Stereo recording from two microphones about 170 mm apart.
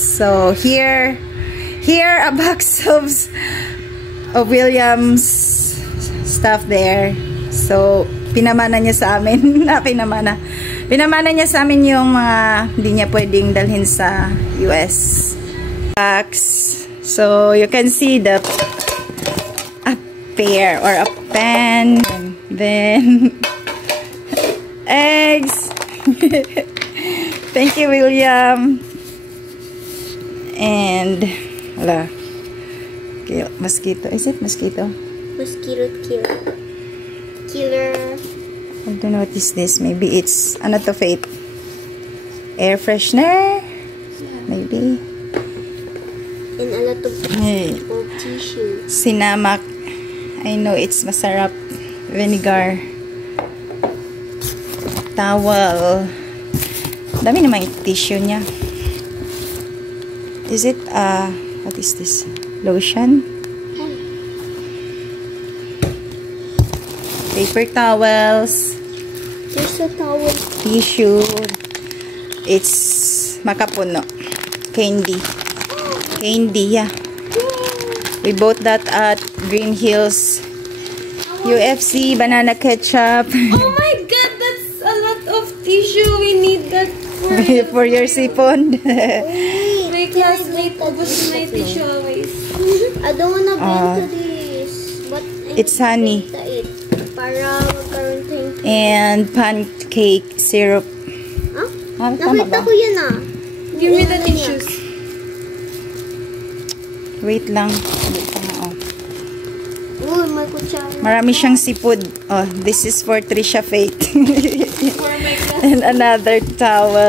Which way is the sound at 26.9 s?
15° left (ahead or behind).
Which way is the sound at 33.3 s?
15° left (ahead or behind).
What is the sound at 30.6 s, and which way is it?
Speech, centre (ahead or behind).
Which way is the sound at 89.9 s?
65° right (ahead or behind).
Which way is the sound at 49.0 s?
Centre (ahead or behind).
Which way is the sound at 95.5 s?
Centre (ahead or behind).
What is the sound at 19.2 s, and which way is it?
Music, 5° left (ahead or behind).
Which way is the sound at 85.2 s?
60° right (ahead or behind).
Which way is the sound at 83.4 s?
70° right (ahead or behind).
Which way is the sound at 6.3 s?
25° left (ahead or behind).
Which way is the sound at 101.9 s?
30° left (ahead or behind).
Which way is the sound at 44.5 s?
20° left (ahead or behind).